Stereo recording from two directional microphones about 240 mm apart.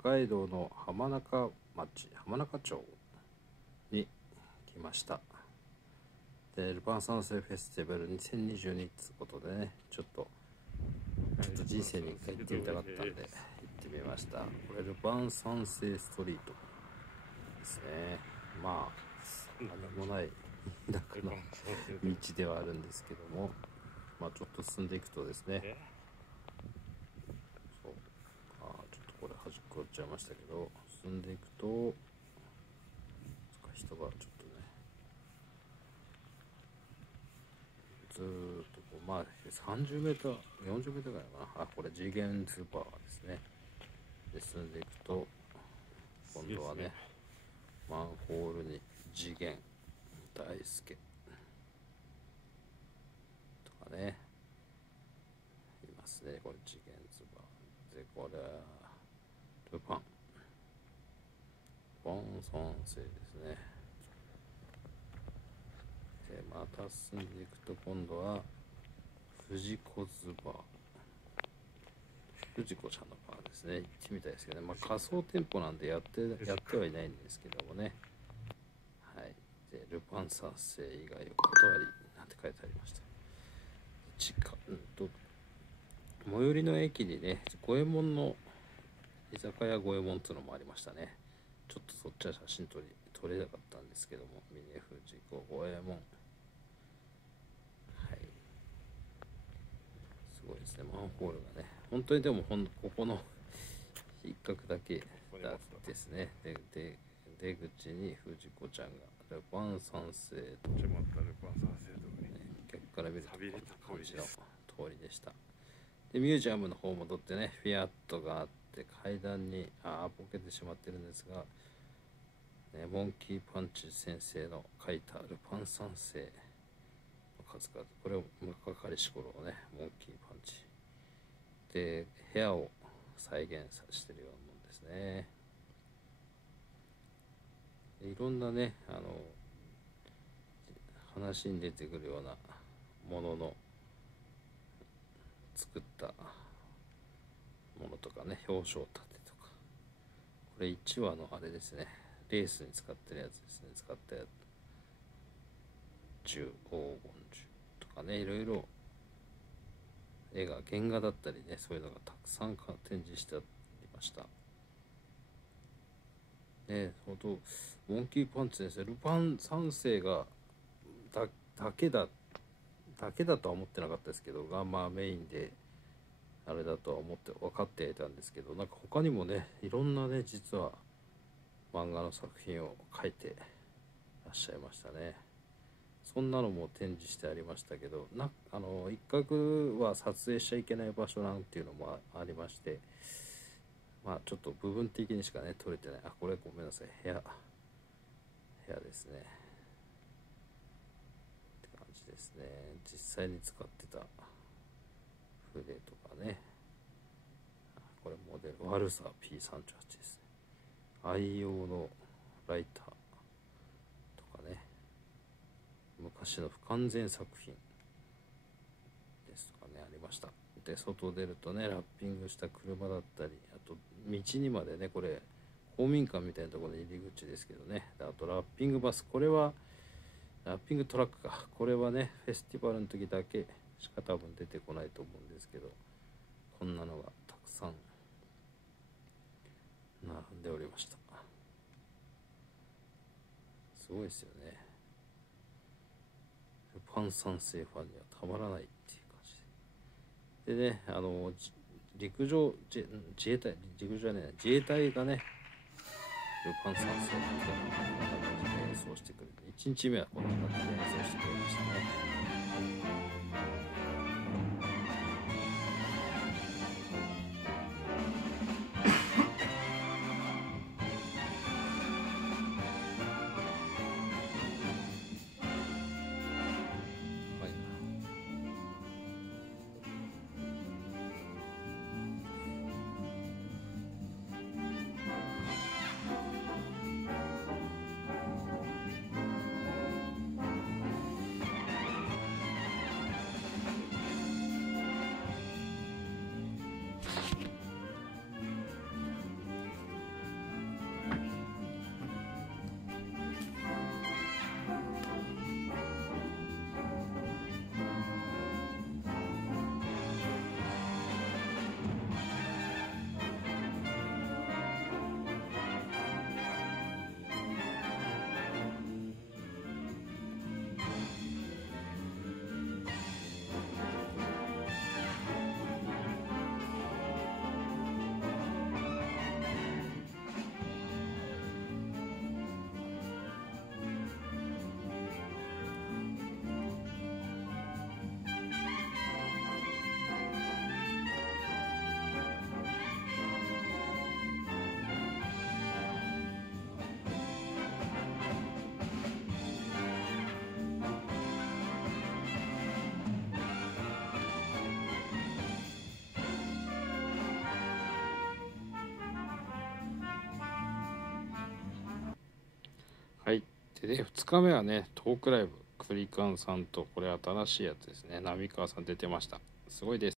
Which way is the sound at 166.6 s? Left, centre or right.
Centre.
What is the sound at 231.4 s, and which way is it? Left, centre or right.
Speech, centre.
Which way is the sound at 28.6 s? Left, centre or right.
Centre.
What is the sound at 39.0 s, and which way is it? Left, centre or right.
Speech, centre.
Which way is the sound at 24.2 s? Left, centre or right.
Centre.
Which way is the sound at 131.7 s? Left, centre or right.
Centre.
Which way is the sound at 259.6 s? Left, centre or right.
Centre.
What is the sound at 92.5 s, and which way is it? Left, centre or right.
Speech, centre.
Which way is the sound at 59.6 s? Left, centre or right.
Centre.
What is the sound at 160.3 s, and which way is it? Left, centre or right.
Speech, centre.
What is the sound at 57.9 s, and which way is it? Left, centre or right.
Speech, centre.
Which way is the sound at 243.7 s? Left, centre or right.
Centre.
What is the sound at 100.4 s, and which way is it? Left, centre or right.
Speech, centre.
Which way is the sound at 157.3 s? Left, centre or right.
Centre.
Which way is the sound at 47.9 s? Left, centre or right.
Centre.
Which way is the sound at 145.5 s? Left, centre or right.
Centre.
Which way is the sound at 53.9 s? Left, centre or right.
Centre.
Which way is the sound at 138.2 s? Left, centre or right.
Centre.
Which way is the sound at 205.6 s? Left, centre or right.
Centre.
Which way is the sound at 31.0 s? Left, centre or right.
Centre.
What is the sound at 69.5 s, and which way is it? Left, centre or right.
Speech, centre.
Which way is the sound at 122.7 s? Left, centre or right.
Centre.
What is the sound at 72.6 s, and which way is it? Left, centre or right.
Speech, centre.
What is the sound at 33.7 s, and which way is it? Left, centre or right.
Speech, centre.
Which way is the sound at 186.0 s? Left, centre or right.
Centre.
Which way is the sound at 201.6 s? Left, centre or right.
Centre.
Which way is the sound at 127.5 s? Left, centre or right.
Centre.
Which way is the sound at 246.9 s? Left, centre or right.
Centre.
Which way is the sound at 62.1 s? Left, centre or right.
Centre.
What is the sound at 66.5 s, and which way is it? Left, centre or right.
Speech, centre.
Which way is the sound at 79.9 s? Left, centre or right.
Centre.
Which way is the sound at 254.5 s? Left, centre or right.
Centre.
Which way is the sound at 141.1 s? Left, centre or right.
Centre.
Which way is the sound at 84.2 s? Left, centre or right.
Centre.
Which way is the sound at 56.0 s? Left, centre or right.
Centre.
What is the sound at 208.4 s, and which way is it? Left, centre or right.
Speech, centre.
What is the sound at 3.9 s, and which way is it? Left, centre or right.
Speech, centre.